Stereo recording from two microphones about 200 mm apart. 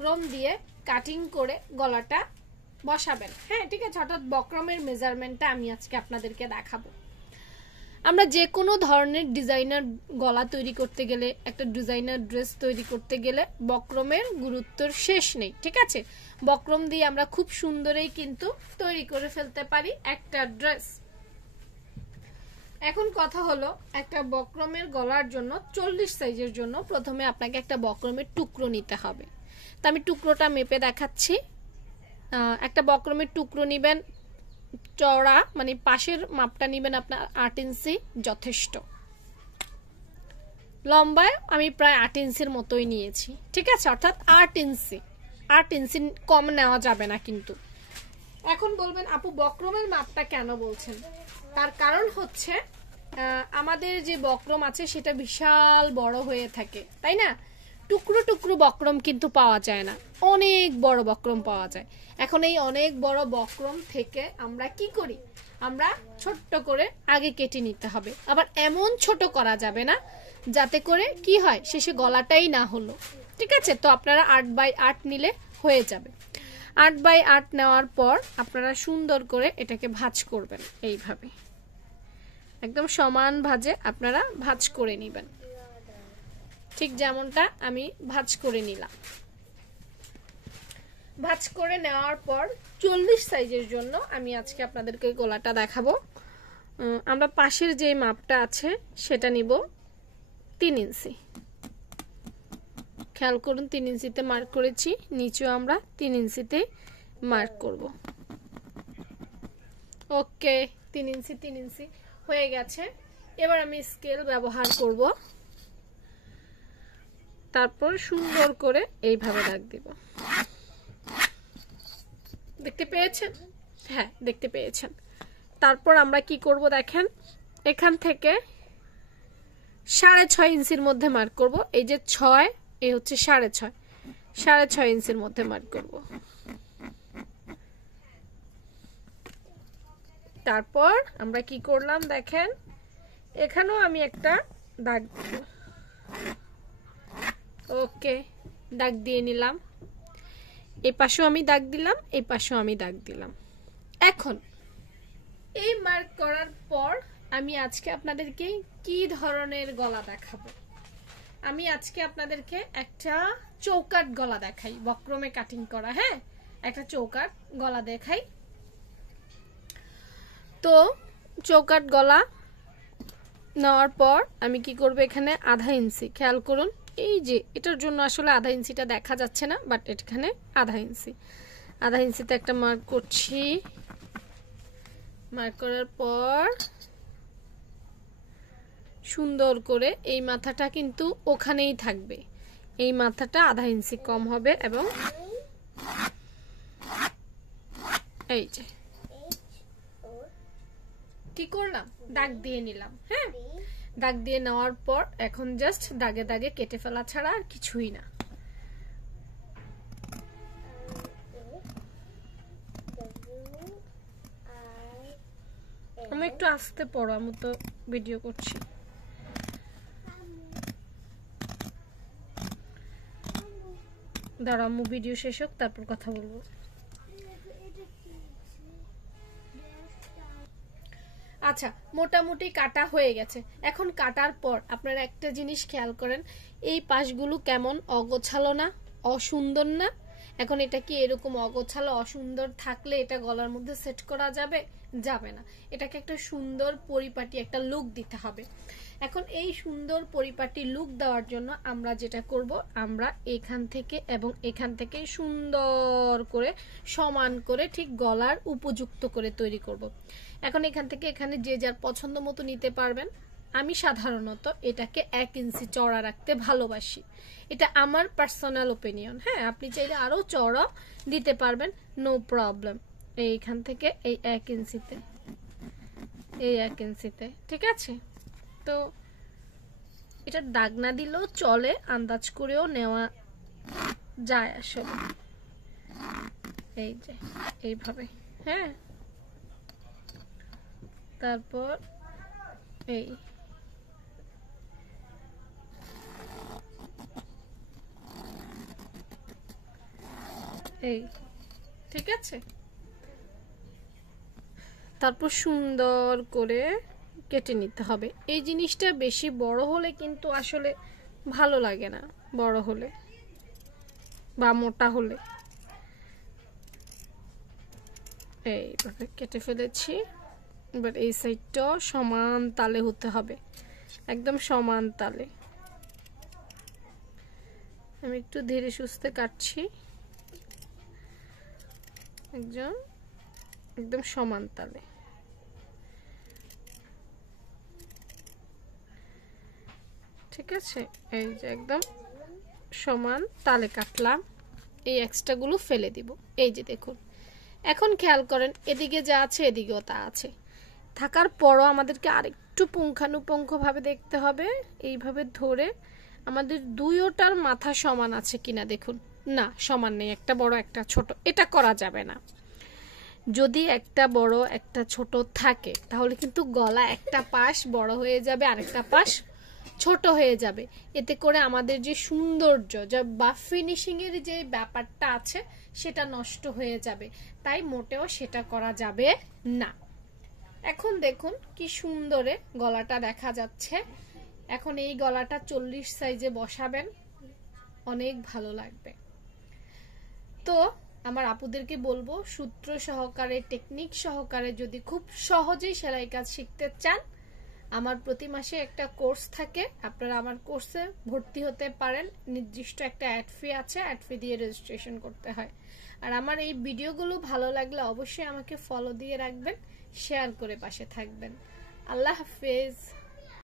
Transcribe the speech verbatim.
বক্রম দিয়ে কাটিং করে গলাটা বসাবেন। হ্যাঁ ঠিক আছে, অর্থাৎ বক্রমের মেজারমেন্টটা আমি আজকে আপনাদেরকে দেখাবো। আমরা যে কোনো ধরনের ডিজাইনার গলা তৈরি করতে গেলে, একটা ডিজাইনার ড্রেস তৈরি করতে গেলে বক্রমের গুরুত্বর শেষ নেই। ঠিক আছে, বক্রম দিয়ে আমরা খুব সুন্দরই কিন্তু তৈরি করে ফেলতে পারি একটা ড্রেস। এখন কথা হলো, একটা বক্রমের গলার জন্য চল্লিশ সাইজের জন্য প্রথমে আপনাকে একটা বক্রমের টুকরো নিতে হবে। তো আমি টুকরোটা মেপে দেখাচ্ছি। একটা বক্রমের টুকরো নেবেন, চওড়া মানে পাশের মাপটা নেবেন আপনার আট ইঞ্চি যথেষ্ট, লম্বায় আমি প্রায় আট ইঞ্চির মতোই নিয়েছি। ঠিক আছে, অর্থাৎ আট ইঞ্চি, আট ইঞ্চি কম নেওয়া যাবে না কিন্তু। এখন বলবেন আপু বক্রমের মাপটা কেন বলছেন? তার কারণ হচ্ছে আমাদের যে বক্রম আছে সেটা বিশাল বড় হয়ে থাকে, তাই না? টুকরো টুকরো বক্রম কিন্তু পাওয়া যায় না, অনেক বড় বক্রম পাওয়া যায়। এখন এই অনেক বড় বক্রম থেকে আমরা কি করি, আমরা ছোট্ট করে আগে কেটে নিতে হবে। আবার এমন ছোট করা যাবে না যাতে করে কি হয় শেষে গলাটাই না হলো। ঠিক আছে, তো আপনারা আট বাই আট নিলে হয়ে যাবে। আট বাই আট নেওয়ার পর আপনারা সুন্দর করে এটাকে ভাঁজ করবেন, এইভাবে একদম সমান ভাঁজে আপনারা ভাঁজ করে নেবেন, ঠিক যেমনটা আমি ভাঁজ করে নিলাম। ভাঁজ করে নেওয়ার পর চল্লিশ সাইজের জন্য আমি আজকে আপনাদেরকে গলাটা দেখাবো। আমরা পাশের যে মাপটা আছে সেটা নিব তিন ইঞ্চি, খেয়াল করুন তিন ইঞ্চিতে মার্ক করেছি, নিচেও আমরা তিন ইঞ্চিতে মার্ক করব। ওকে, তিন ইঞ্চি তিন ইঞ্চি হয়ে গেছে। এবার আমি স্কেল ব্যবহার করব, তারপর সুন্দর করে এইভাবে দাগ দিব। দেখতে পেয়েছেন? হ্যাঁ দেখতে পেয়েছেন। তারপর আমরা কি করব দেখেন, এখান থেকে সাড়ে ছয় ইঞ্চির মধ্যে মার্ক করব। এই যে ছয়, এই হচ্ছে সাড়ে ছয়, সাড়ে ছয় ইঞ্চির মধ্যে মার্ক করব। তারপর আমরা কি করলাম দেখেন, এখানেও আমি একটা দাগ দিব। ওকে, দাগ দিয়ে নিলাম, এই পাশেও আমি দাগ দিলাম, এই পাশেও আমি দাগ দিলাম। এখন এই মার্ক করার পর আমি আজকে আপনাদেরকে কি ধরনের গলা দেখাবো, আমি আজকে আপনাদেরকে একটা চৌকাট গলা দেখাই, বক্রমে কাটিং করা। হ্যাঁ, একটা চৌকাট গলা দেখাই। তো চৌকাট গলা নেওয়ার পর আমি কি করব, এখানে আধা ইঞ্চি, খেয়াল করুন এই যে এটার জন্য আসলে আধা ইঞ্চিটা দেখা যাচ্ছে না, বাট এখানে আধা ইঞ্চি, আধা ইঞ্চিতে একটা মার্ক করছি। মার্ক করার পর সুন্দর করে এই মাথাটা কিন্তু ওখানেই থাকবে, এই মাথাটা আধা ইঞ্চি কম হবে এবং এই যে কি করলাম, দাগ দিয়ে নিলাম। হ্যাঁ, দাগ দিয়ে নেওয়ার পর এখন জাস্ট দাগে দাগে কেটে ফেলা ছাড়া আর কিছুই না। আমি একটু আস্তে পড়ো, আমি তো ভিডিও করছি। দাঁড়াও আমি ভিডিও শেষ হোক তারপর কথা বলবো। আচ্ছা, মোটামুটি কাটা হয়ে গেছে। এখন কাটার পর আপনারা একটা জিনিস খেয়াল করেন, এই পাশগুলো কেমন অগোছালো না, অসুন্দর না? এখন এটা কি এরকম অগোছালো অসুন্দর থাকলে এটা গলার মধ্যে সেট করা যাবে? যাবে না। এটাকে একটা সুন্দর পরিপাটি একটা লুক দিতে হবে। এখন এই সুন্দর পরিপাটি লুক দেওয়ার জন্য আমরা যেটা করব, আমরা এখান থেকে এবং এখান থেকে সুন্দর করে সমান করে ঠিক গলার উপযুক্ত করে তৈরি করব। এখন এখান থেকে এখানে যে যার পছন্দ মতো নিতে পারবেন। আমি সাধারণত এটাকে এক ইঞ্চি চওড়া রাখতে ভালোবাসি, এটা আমার পার্সোনাল ওপিনিয়ন। হ্যাঁ, আপনি চাইলে আরো চওড়া দিতে পারবেন, নো প্রবলেম। এইখান থেকে এই এক ইঞ্চিতে, এই এক ইঞ্চিতে, ঠিক আছে? তো এটা দাগ না দিলেও চলে, আন্দাজ করেও নেওয়া যায় আসলে। এই যে এইভাবে, হ্যাঁ। তারপর এই এই ঠিক আছে। তারপর সুন্দর করে কেটে নিতে হবে। এই জিনিসটা বেশি বড় হলে কিন্তু আসলে ভালো লাগে না, বড় হলে বা মোটা হলে। এইভাবে কেটে ফেলেছি। এবার এই সাইডটা সমান তালে হতে হবে, একদম সমান তালে। আমি একটু ধীরে সুস্থে কাটছি, একদম একদম সমান তালে। ঠিক আছে, এই যে একদম সমান তালে কাটলাম। এই এক্সট্রা গুলো ফেলে দিব। এই যে দেখুন, এখন খেয়াল করেন এদিকে যা আছে এদিকেও তা আছে, থাকার পরও আমাদেরকে আরেকটু পুঙ্খানুপুঙ্খ ভাবে দেখতে হবে। এইভাবে ধরে আমাদের দুইটার মাথা সমান আছে কিনা দেখুন। না, সমান নেই, একটা বড় একটা ছোট, এটা করা যাবে না। যদি একটা বড় একটা ছোট থাকে তাহলে কিন্তু গলা একটা পাশ বড় হয়ে যাবে, আরেকটা পাশ ছোট হয়ে যাবে। এতে করে আমাদের যে সৌন্দর্য যা বা ফিনিশিং এর যে ব্যাপারটা আছে সেটা নষ্ট হয়ে যাবে। তাই মোটেও সেটা করা যাবে না। এখন দেখুন কি সুন্দরে গলাটা দেখা যাচ্ছে। এখন এই গলাটা চল্লিশ সাইজে বসাবেন, অনেক ভালো লাগবে। তো আমার আপুদেরকে বলবো, সূত্র সহকারে টেকনিক সহকারে যদি খুব সহজেই সেলাই কাজ শিখতে চান, আমার প্রতি মাসে একটা কোর্স থাকে, আপনারা আমার কোর্সে ভর্তি হতে পারেন। নির্দিষ্ট একটা অ্যাড ফি আছে, অ্যাড ফি দিয়ে রেজিস্ট্রেশন করতে হয়। আর আমার এই ভিডিওগুলো ভালো লাগলে অবশ্যই আমাকে ফলো দিয়ে রাখবেন, শেয়ার করে পাশে থাকবেন। আল্লাহ হাফেজ।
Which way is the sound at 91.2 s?
40° right (ahead or behind).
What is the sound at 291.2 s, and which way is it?
A woman's voice, 55° right (ahead or behind).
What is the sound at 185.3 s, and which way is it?
Speech, 45° right (ahead or behind).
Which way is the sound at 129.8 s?
50° right (ahead or behind).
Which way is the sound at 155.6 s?
50° right (ahead or behind).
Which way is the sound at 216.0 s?
60° right (ahead or behind).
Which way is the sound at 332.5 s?
50° right (ahead or behind).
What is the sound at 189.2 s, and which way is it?
Speech, 50° right (ahead or behind).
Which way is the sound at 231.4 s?
45° right (ahead or behind).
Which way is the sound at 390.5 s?
40° right (ahead or behind).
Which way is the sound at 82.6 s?
55° right (ahead or behind).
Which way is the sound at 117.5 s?
55° right (ahead or behind).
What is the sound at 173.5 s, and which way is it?
A woman's voice, 50° right (ahead or behind).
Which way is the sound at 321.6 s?
50° right (ahead or behind).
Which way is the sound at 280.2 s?
50° right (ahead or behind).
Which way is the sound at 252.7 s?
55° right (ahead or behind).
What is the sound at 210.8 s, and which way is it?
Music, 5° right (ahead or behind).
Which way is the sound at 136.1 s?
Centre (ahead or behind).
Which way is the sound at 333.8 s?
50° right (ahead or behind).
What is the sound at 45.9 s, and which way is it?
Speech, 35° right (ahead or behind).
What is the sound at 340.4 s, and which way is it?
Speech, 50° right (ahead or behind).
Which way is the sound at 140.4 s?
55° right (ahead or behind).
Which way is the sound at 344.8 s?
45° right (ahead or behind).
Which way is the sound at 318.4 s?
50° right (ahead or behind).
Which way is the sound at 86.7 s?
40° right (ahead or behind).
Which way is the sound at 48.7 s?
45° right (ahead or behind).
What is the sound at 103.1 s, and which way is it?
Speech, 40° right (ahead or behind).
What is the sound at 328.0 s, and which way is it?
Speech, 50° right (ahead or behind).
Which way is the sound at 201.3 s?
45° right (ahead or behind).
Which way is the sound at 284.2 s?
55° right (ahead or behind).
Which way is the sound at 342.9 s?
55° right (ahead or behind).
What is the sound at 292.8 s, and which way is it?
Speech, 60° right (ahead or behind).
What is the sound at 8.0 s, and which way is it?
A woman's voice, 35° right (ahead or behind).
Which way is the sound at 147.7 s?
55° right (ahead or behind).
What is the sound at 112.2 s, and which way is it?
Speech, 45° right (ahead or behind).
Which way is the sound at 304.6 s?
45° right (ahead or behind).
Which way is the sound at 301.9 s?
50° right (ahead or behind).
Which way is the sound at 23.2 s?
45° right (ahead or behind).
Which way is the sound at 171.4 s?
50° right (ahead or behind).